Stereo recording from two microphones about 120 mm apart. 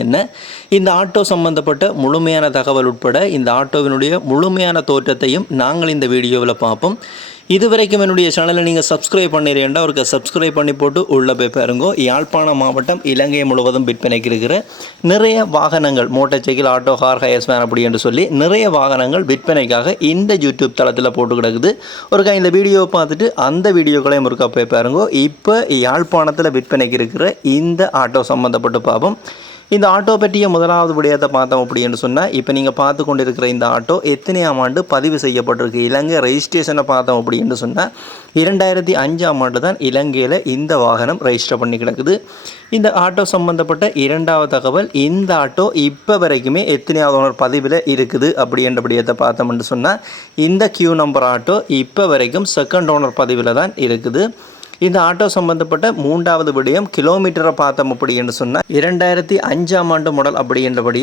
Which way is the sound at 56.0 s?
25° left (ahead or behind).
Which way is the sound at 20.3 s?
40° left (ahead or behind).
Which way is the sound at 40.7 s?
25° left (ahead or behind).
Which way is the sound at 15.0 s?
45° left (ahead or behind).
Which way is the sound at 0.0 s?
55° left (ahead or behind).